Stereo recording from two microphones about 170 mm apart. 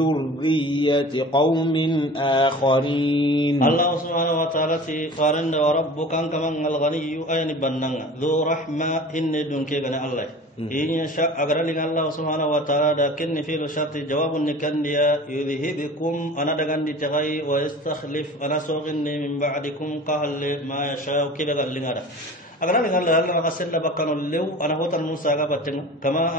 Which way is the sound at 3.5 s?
55° left (ahead or behind).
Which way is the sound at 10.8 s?
50° left (ahead or behind).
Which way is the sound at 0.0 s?
30° left (ahead or behind).